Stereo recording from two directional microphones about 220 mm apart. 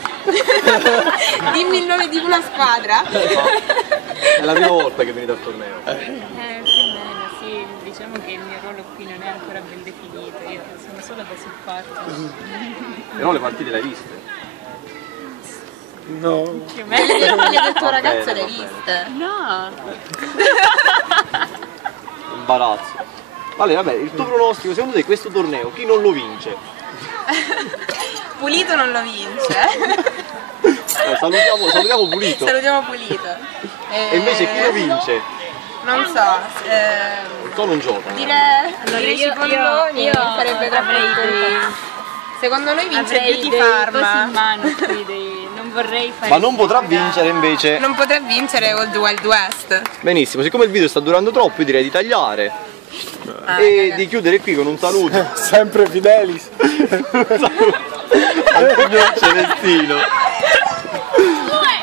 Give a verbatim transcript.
Dimmi il nome di una squadra. È la prima volta che venite al torneo. Eh, più o meno, sì. Diciamo che il mio ruolo qui non è ancora ben definito, io sono solo da supporto. Però le partite le hai viste? No. Più o meno. Le figlie del tuo ragazzo le hai viste? No. Imbarazzo. Vale, vabbè, il tuo pronostico, secondo te questo torneo chi non lo vince? Pulito non lo vince. Eh, salutiamo, salutiamo Pulito. Salutiamo Pulito. E, e invece chi lo vince? Non so. Eh, non so, non gioca. Dire, allora, dire io, cipolloni io, io sarebbe troppo dei... Secondo noi vince Beauty Pharma. In mano, dei... non vorrei fare. Ma non potrà vincere invece. Non potrà vincere Old Wild West. Benissimo, siccome il video sta durando troppo, io direi di tagliare. Ah, e okay. di chiudere qui con un saluto. Sempre Fidelis. Al signor Celestino.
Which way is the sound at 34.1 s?
15° right (ahead or behind).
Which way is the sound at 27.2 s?
10° right (ahead or behind).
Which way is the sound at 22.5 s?
20° right (ahead or behind).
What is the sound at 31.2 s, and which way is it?
A woman's voice, 15° right (ahead or behind).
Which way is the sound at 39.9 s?
5° left (ahead or behind).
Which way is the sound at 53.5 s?
25° right (ahead or behind).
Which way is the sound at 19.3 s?
5° right (ahead or behind).